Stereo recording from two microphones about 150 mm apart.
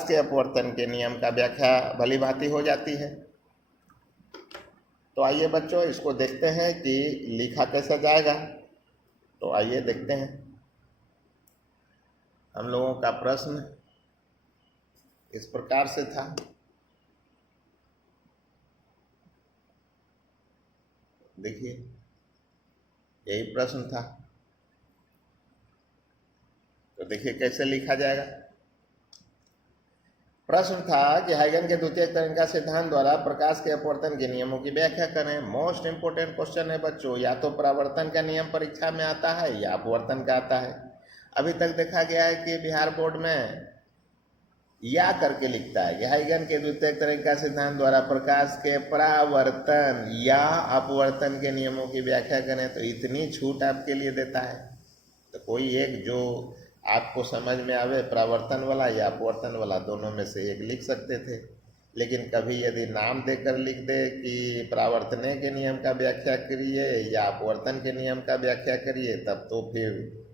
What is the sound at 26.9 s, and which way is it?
A man's voice, 10° right (ahead or behind).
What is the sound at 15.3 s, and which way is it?
Speech, 35° right (ahead or behind).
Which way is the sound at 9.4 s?
20° right (ahead or behind).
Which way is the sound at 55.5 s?
25° right (ahead or behind).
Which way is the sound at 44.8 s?
30° right (ahead or behind).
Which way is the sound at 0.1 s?
Centre (ahead or behind).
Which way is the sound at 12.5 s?
20° right (ahead or behind).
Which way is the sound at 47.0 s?
30° right (ahead or behind).